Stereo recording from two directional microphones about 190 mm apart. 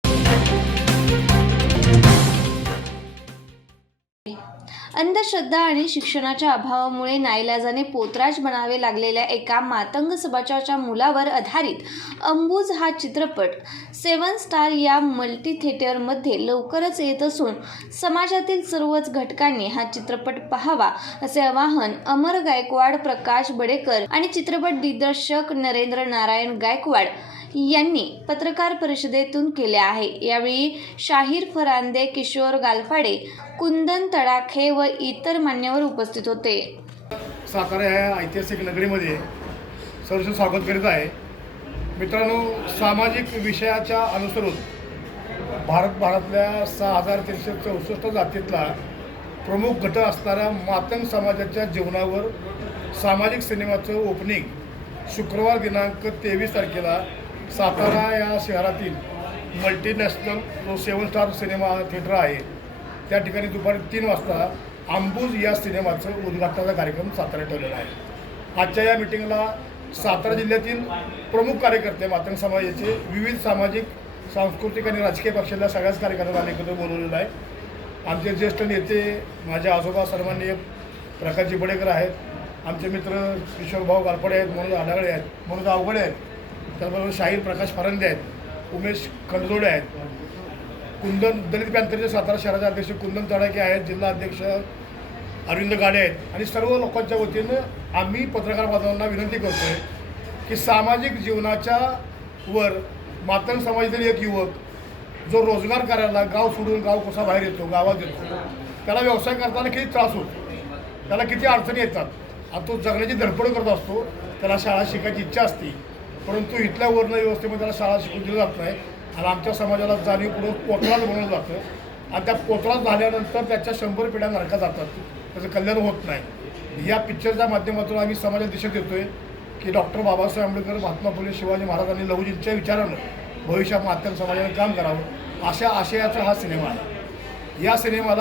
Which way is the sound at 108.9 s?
5° right (ahead or behind).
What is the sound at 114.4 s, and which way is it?
Speech, 5° right (ahead or behind).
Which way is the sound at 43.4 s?
5° right (ahead or behind).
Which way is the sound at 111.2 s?
5° right (ahead or behind).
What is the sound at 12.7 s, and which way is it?
A woman's voice, 20° right (ahead or behind).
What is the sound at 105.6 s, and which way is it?
Speech, 5° right (ahead or behind).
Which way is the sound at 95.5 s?
5° right (ahead or behind).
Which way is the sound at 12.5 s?
Centre (ahead or behind).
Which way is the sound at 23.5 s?
20° right (ahead or behind).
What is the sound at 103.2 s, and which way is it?
Speech, 5° right (ahead or behind).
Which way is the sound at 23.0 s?
20° right (ahead or behind).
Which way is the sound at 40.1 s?
5° left (ahead or behind).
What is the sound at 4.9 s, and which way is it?
A woman's voice, 20° right (ahead or behind).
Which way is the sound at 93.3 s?
5° right (ahead or behind).